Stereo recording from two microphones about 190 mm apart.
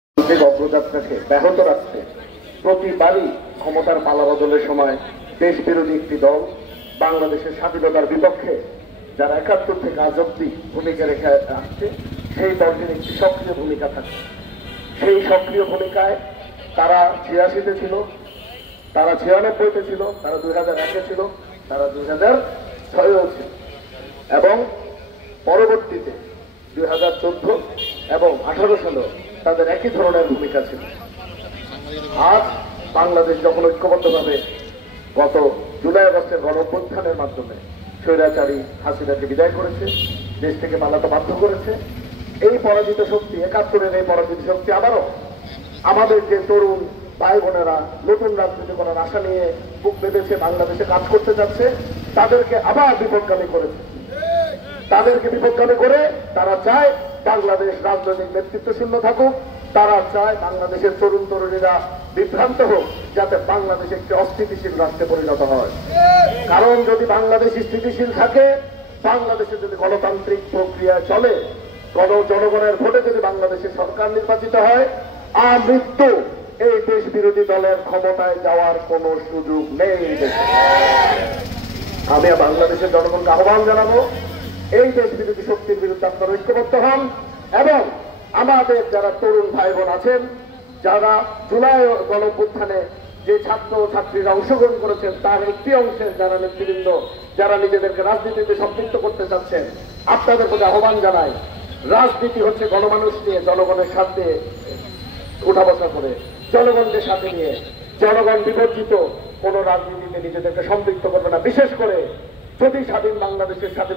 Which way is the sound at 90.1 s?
50° right (ahead or behind).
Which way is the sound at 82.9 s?
50° right (ahead or behind).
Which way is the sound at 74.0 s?
50° right (ahead or behind).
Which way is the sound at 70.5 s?
50° right (ahead or behind).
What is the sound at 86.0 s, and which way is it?
Speech, 50° right (ahead or behind).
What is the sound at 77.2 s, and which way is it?
Speech, 45° right (ahead or behind).